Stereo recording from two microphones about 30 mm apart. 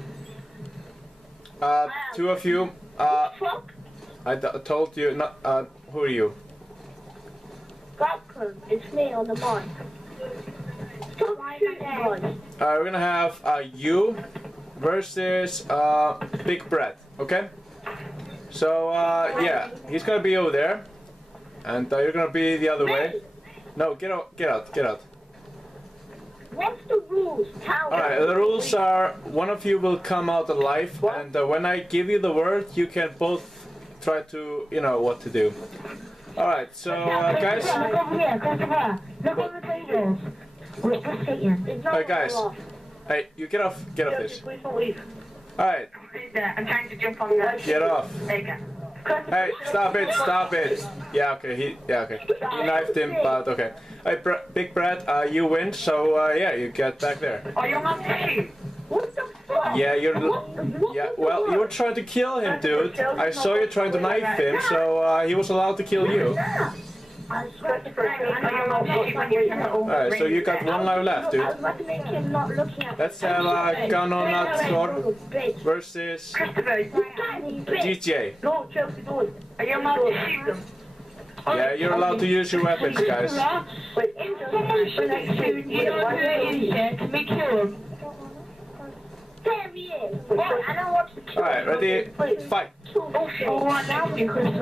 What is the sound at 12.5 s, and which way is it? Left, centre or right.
Speech, left.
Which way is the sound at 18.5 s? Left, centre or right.
Centre.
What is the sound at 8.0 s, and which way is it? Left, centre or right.
A woman's voice, centre.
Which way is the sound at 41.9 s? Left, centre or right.
Centre.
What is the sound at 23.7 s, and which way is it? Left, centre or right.
Speech, centre.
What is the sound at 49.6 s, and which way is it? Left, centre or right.
Speech, centre.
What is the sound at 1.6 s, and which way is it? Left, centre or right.
Speech, centre.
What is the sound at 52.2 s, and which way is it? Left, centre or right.
A man's voice, centre.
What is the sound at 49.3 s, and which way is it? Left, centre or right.
A man's voice, centre.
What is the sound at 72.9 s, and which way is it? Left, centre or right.
Speech, centre.